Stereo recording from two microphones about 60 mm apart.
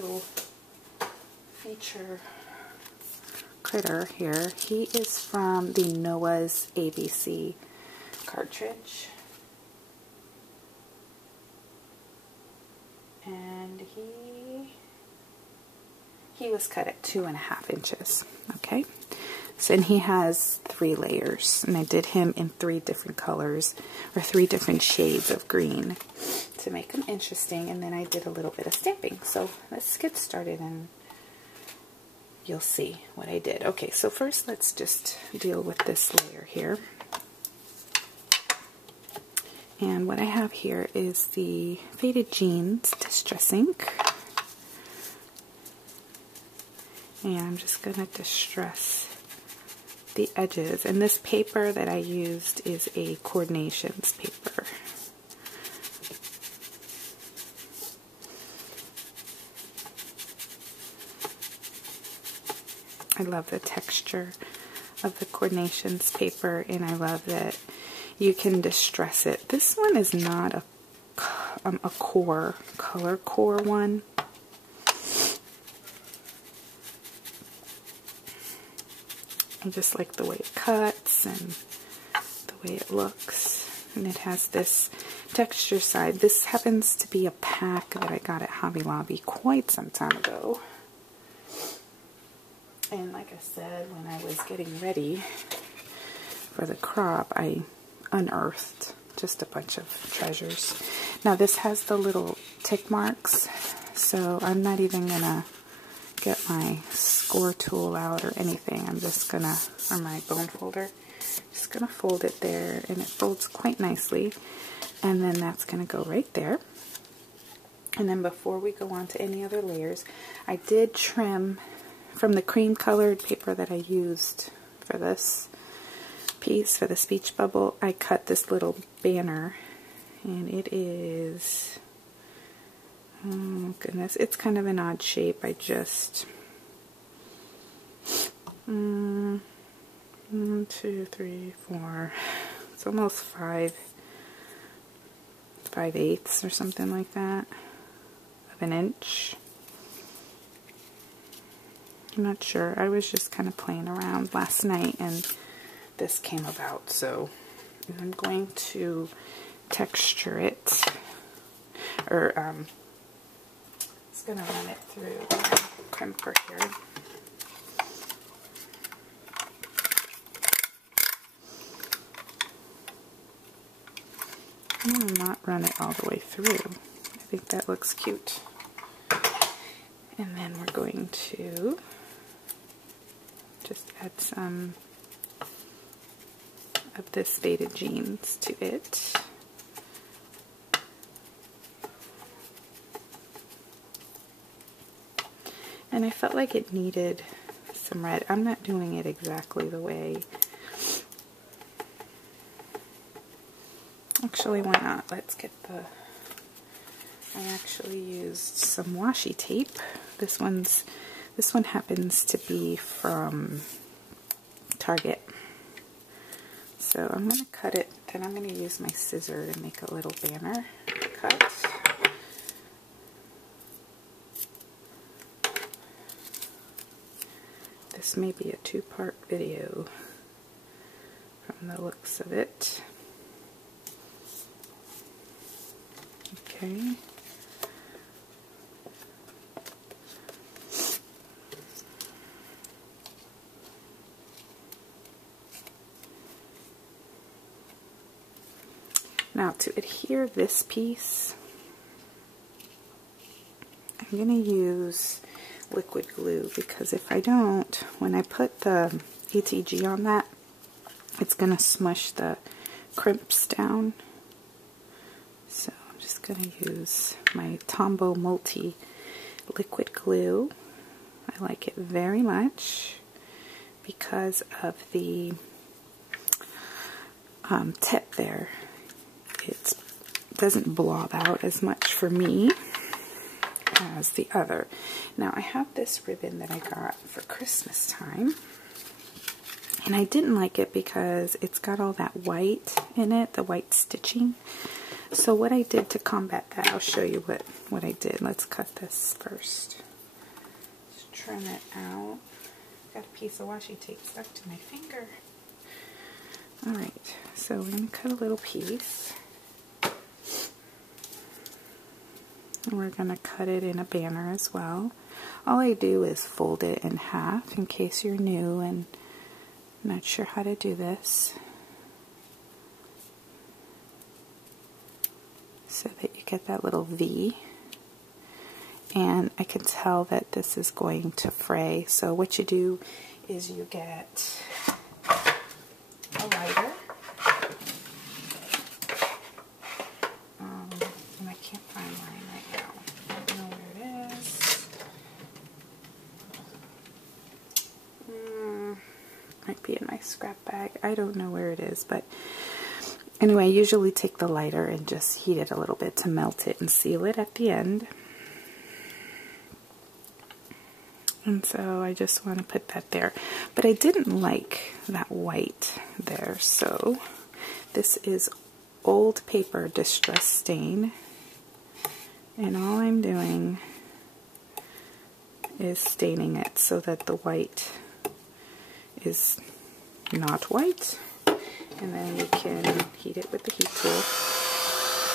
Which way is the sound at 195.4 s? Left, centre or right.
Right.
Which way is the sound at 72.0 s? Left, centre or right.
Right.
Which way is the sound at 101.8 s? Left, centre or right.
Centre.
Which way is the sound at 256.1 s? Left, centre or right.
Centre.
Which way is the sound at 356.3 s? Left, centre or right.
Right.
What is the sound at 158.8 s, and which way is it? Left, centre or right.
Speech, right.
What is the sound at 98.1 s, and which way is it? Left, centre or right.
Speech, right.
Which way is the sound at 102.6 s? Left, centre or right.
Right.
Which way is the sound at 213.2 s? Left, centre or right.
Right.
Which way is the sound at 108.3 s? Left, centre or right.
Right.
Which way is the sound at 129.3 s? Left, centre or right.
Right.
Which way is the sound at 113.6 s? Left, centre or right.
Right.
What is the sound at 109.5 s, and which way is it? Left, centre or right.
Speech, centre.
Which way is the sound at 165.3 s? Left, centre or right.
Left.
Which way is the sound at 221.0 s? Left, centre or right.
Left.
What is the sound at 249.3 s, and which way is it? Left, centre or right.
Speech, right.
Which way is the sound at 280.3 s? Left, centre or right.
Right.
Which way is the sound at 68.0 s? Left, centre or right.
Right.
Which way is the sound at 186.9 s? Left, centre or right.
Right.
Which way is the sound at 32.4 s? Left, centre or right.
Left.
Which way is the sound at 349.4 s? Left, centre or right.
Right.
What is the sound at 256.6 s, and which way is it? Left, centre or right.
Speech, right.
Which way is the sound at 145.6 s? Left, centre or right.
Right.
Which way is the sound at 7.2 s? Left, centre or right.
Right.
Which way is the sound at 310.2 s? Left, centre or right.
Right.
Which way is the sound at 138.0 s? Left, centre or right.
Right.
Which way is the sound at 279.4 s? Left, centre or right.
Right.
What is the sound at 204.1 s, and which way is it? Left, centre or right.
Speech, right.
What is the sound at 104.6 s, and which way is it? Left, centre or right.
Speech, right.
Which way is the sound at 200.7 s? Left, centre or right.
Right.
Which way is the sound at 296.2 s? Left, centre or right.
Centre.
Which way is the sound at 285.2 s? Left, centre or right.
Centre.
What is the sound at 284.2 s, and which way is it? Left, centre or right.
Speech, right.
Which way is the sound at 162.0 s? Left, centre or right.
Right.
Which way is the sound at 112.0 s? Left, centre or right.
Centre.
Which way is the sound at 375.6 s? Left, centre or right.
Right.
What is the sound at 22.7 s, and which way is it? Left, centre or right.
Speech, right.